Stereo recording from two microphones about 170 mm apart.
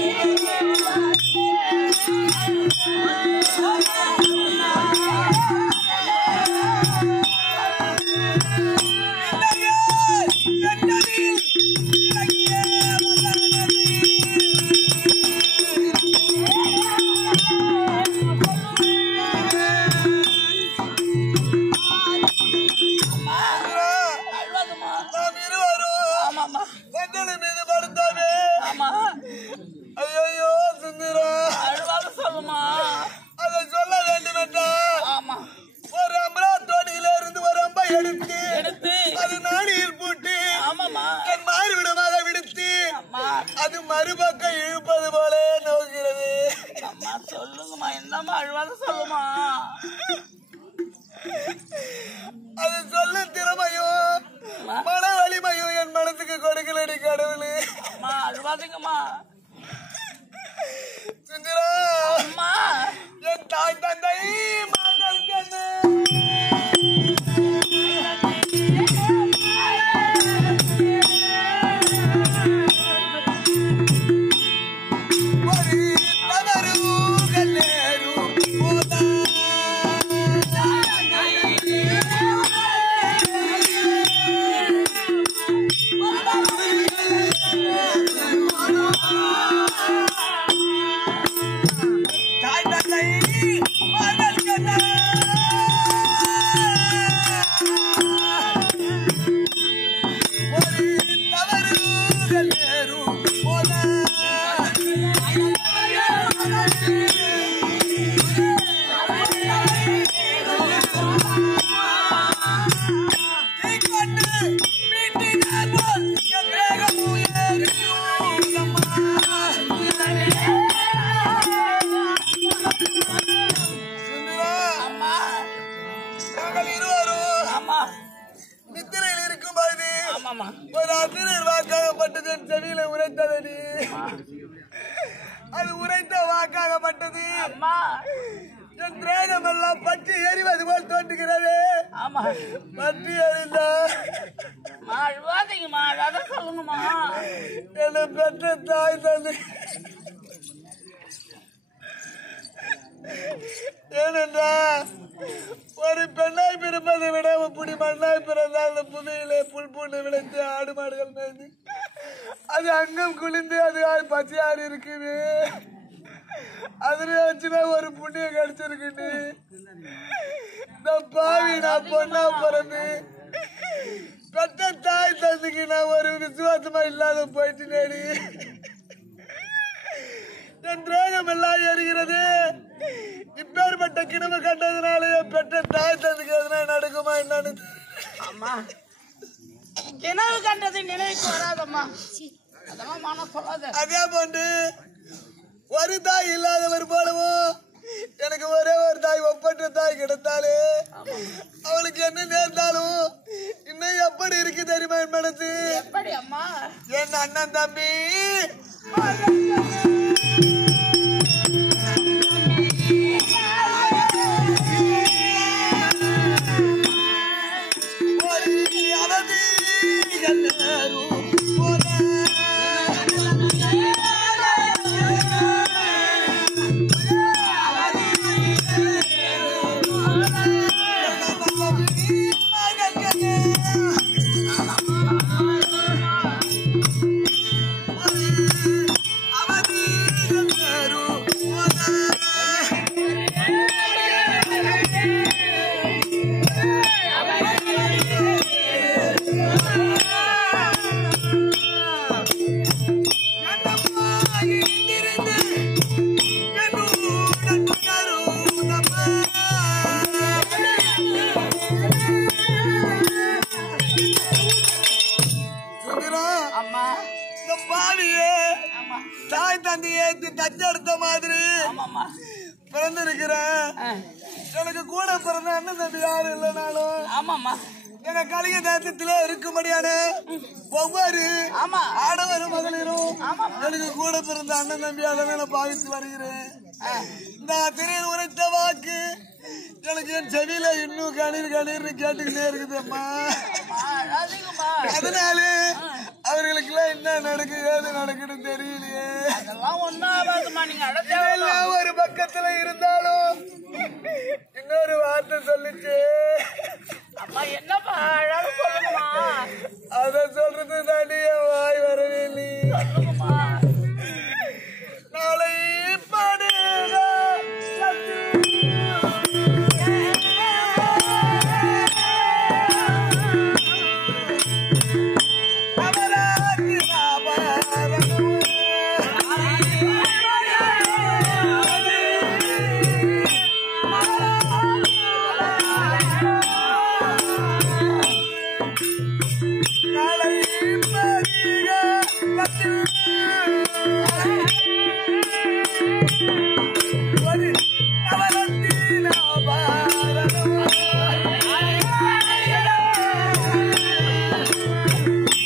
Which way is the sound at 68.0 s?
Centre (ahead or behind).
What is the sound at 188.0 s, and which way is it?
Chuckle, centre (ahead or behind).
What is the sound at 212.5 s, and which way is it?
Music, 5° left (ahead or behind).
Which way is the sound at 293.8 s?
20° right (ahead or behind).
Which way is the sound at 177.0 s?
Centre (ahead or behind).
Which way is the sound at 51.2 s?
5° left (ahead or behind).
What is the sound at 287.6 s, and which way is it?
Speech, centre (ahead or behind).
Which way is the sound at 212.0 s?
5° right (ahead or behind).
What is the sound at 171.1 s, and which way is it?
A man's voice, centre (ahead or behind).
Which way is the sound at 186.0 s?
10° right (ahead or behind).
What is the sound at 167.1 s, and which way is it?
A man's voice, 5° right (ahead or behind).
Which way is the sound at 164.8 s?
10° left (ahead or behind).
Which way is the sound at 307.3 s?
10° right (ahead or behind).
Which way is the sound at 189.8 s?
5° left (ahead or behind).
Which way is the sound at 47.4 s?
5° right (ahead or behind).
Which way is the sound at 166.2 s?
Centre (ahead or behind).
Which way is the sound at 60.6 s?
Centre (ahead or behind).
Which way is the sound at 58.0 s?
10° right (ahead or behind).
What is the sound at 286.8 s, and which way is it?
Speech, 20° right (ahead or behind).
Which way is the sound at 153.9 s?
5° left (ahead or behind).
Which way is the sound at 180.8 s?
5° left (ahead or behind).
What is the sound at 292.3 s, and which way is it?
Speech, 15° right (ahead or behind).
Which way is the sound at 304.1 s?
10° left (ahead or behind).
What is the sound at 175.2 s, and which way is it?
A man's voice, 5° left (ahead or behind).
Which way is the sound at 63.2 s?
5° left (ahead or behind).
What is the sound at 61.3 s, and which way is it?
Speech, 5° left (ahead or behind).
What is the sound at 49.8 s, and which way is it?
Speech, 5° left (ahead or behind).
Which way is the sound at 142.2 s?
15° left (ahead or behind).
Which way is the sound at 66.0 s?
Centre (ahead or behind).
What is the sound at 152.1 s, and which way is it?
Music, 10° left (ahead or behind).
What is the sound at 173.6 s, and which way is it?
Gasp, 5° left (ahead or behind).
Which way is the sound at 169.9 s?
Centre (ahead or behind).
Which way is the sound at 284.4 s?
Centre (ahead or behind).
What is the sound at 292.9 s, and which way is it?
Speech, centre (ahead or behind).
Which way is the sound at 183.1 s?
Centre (ahead or behind).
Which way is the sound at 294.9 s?
Centre (ahead or behind).